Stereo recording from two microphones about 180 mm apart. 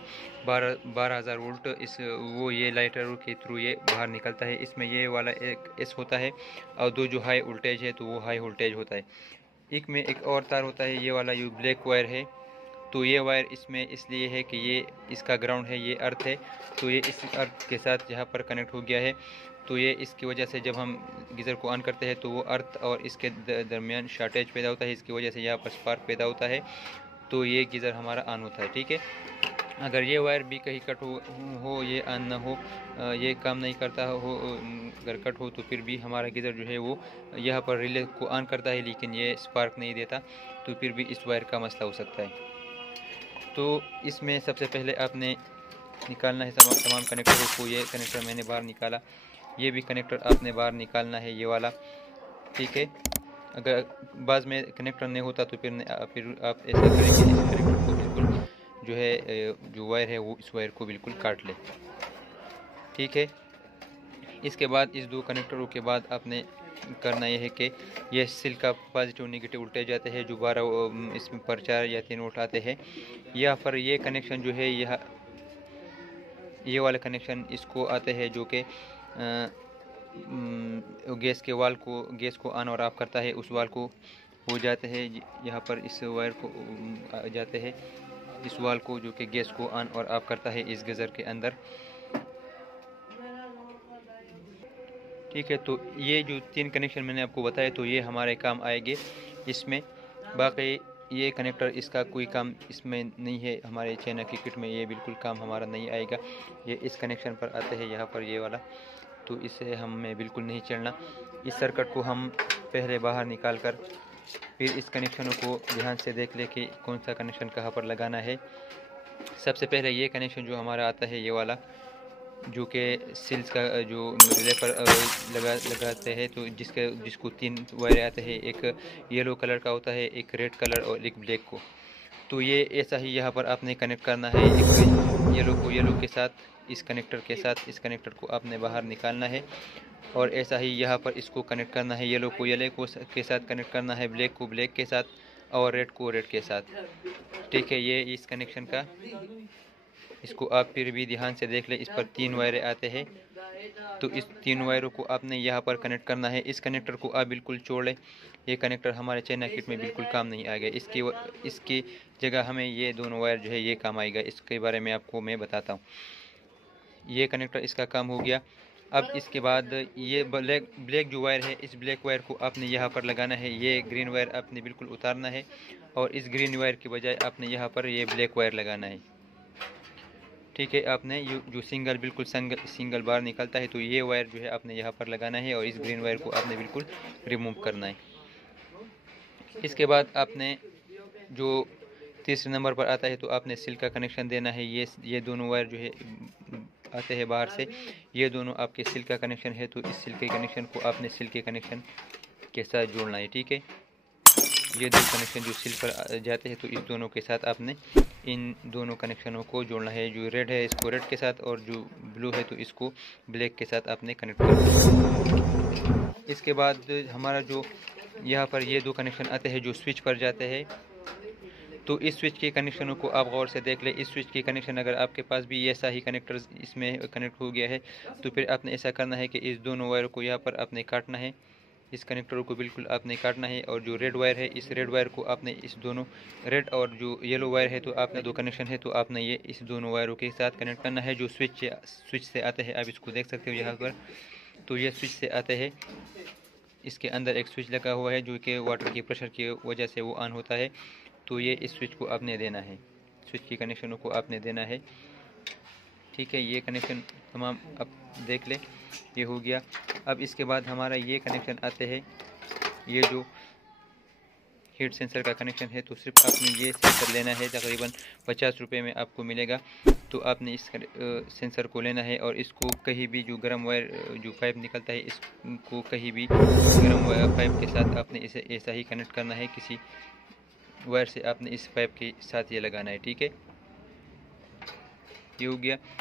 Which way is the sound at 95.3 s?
10° left (ahead or behind).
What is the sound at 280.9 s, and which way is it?
Speech, centre (ahead or behind).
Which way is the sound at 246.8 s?
Centre (ahead or behind).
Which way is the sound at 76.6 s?
Centre (ahead or behind).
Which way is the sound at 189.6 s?
5° left (ahead or behind).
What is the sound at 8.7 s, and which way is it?
Speech, 10° left (ahead or behind).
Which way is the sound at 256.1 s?
15° left (ahead or behind).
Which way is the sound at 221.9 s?
5° left (ahead or behind).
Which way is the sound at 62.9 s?
5° left (ahead or behind).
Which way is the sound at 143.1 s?
Centre (ahead or behind).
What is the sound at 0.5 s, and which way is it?
Speech, centre (ahead or behind).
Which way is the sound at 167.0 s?
5° left (ahead or behind).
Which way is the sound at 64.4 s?
Centre (ahead or behind).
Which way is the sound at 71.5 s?
Centre (ahead or behind).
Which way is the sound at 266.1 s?
Centre (ahead or behind).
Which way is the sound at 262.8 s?
15° left (ahead or behind).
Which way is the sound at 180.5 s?
5° left (ahead or behind).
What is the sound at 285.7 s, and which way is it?
Speech, 10° left (ahead or behind).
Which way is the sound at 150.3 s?
Centre (ahead or behind).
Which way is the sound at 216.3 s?
15° left (ahead or behind).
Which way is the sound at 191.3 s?
Centre (ahead or behind).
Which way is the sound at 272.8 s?
15° left (ahead or behind).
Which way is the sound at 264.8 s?
5° left (ahead or behind).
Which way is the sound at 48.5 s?
10° left (ahead or behind).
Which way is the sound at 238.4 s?
5° left (ahead or behind).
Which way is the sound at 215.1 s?
Centre (ahead or behind).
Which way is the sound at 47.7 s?
Centre (ahead or behind).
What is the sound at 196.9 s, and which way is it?
Speech, centre (ahead or behind).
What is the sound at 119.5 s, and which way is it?
Speech, 5° left (ahead or behind).